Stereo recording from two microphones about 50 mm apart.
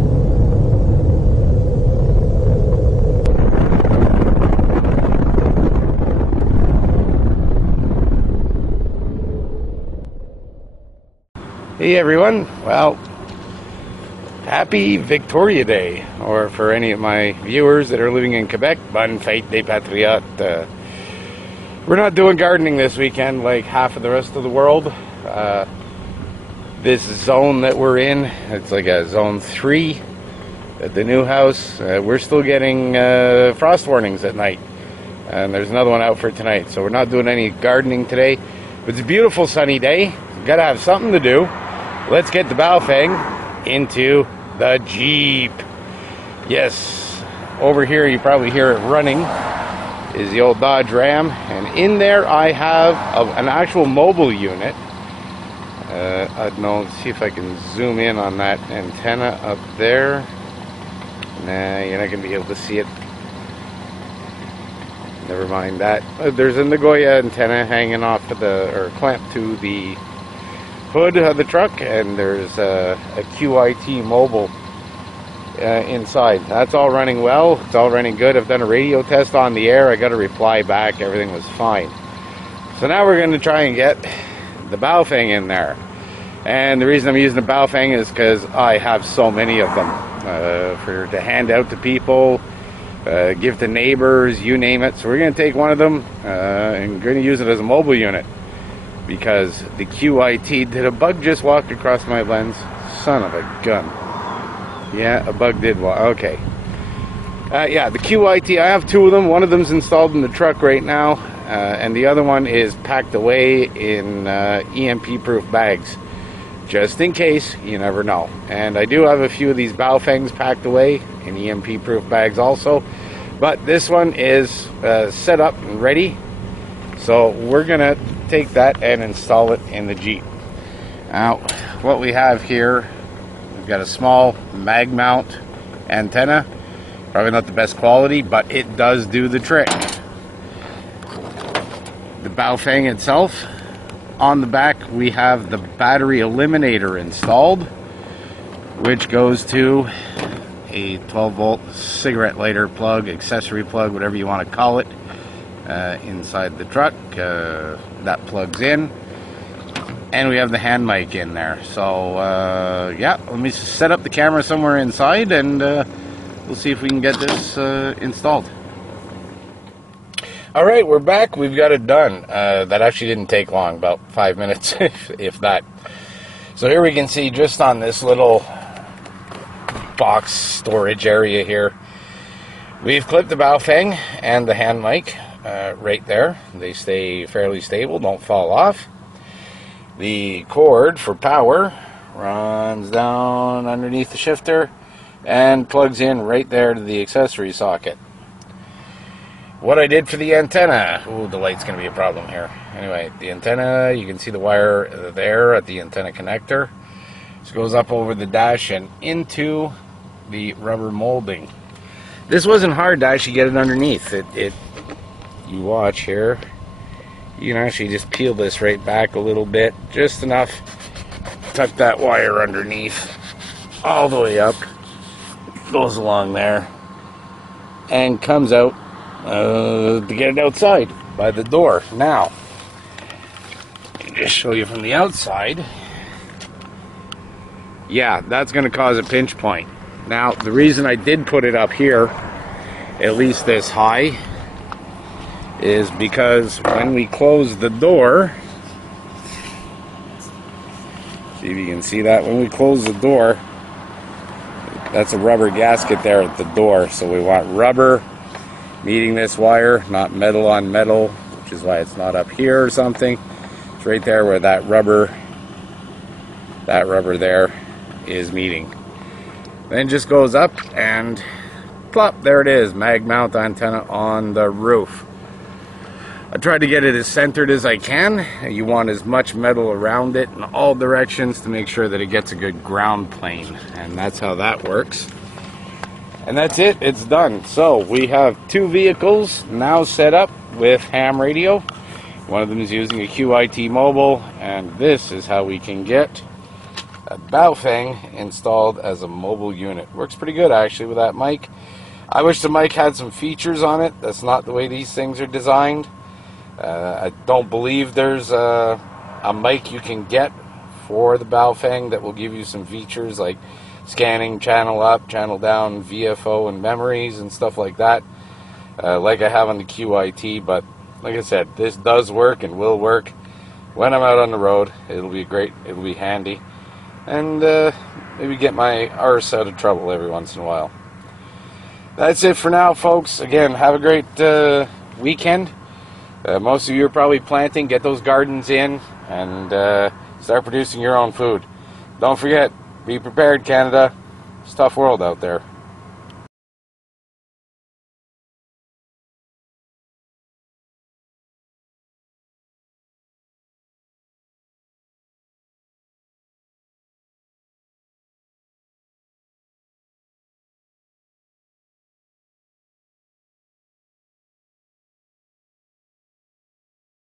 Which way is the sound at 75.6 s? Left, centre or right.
Right.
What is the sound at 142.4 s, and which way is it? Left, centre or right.
A man's voice, centre.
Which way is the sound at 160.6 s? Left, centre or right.
Centre.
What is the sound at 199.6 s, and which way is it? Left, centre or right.
Speech, centre.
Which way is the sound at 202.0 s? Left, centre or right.
Centre.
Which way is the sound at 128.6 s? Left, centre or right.
Centre.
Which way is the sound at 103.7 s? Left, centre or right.
Right.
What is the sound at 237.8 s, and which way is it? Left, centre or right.
Speech, centre.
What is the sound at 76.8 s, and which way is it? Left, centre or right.
Speech, centre.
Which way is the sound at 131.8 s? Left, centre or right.
Centre.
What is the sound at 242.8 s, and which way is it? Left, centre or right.
Speech, centre.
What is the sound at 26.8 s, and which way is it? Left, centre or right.
Speech, right.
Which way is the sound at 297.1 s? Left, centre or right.
Centre.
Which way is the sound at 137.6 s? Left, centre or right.
Right.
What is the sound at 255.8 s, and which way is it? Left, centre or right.
Speech, left.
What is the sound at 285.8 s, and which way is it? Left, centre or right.
A man's voice, left.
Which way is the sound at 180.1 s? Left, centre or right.
Centre.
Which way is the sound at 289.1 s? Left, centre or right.
Right.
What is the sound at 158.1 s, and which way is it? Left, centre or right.
Speech, right.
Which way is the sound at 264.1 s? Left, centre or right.
Centre.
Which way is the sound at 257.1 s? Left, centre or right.
Right.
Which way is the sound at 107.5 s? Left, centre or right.
Right.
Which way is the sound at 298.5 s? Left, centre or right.
Centre.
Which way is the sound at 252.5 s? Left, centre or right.
Right.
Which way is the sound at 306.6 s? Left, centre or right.
Centre.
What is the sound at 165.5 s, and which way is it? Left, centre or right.
Speech, right.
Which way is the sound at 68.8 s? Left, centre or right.
Centre.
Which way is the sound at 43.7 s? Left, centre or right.
Right.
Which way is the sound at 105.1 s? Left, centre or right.
Right.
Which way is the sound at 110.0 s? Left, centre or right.
Centre.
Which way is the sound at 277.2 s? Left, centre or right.
Centre.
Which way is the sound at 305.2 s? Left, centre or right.
Centre.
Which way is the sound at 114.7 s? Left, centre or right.
Right.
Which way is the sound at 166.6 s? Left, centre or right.
Centre.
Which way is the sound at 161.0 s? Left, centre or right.
Right.